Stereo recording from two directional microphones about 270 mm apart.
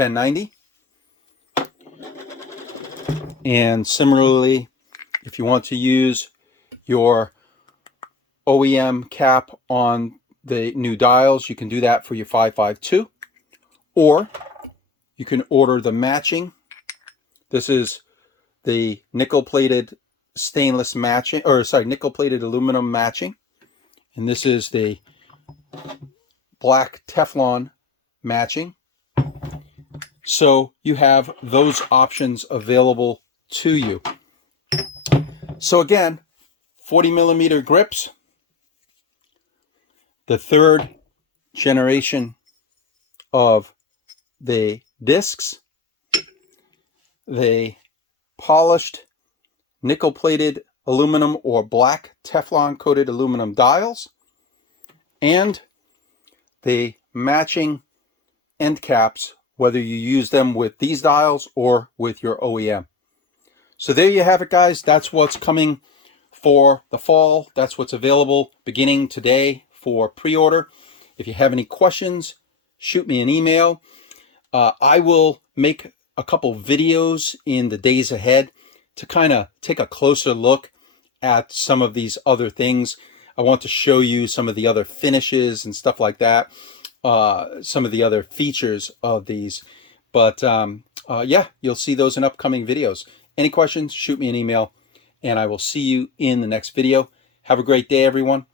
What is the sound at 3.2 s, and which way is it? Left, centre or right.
Speech, centre.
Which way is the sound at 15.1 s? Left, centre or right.
Centre.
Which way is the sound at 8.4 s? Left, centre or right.
Centre.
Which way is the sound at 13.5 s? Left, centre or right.
Centre.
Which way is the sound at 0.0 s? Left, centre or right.
Centre.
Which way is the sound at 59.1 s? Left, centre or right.
Centre.